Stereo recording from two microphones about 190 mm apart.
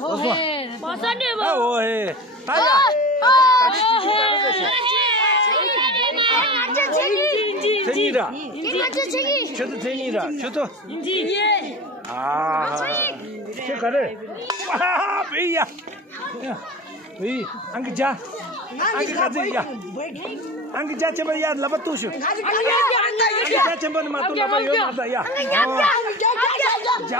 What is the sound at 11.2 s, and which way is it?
Speech, 70° left (ahead or behind).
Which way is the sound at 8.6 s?
20° left (ahead or behind).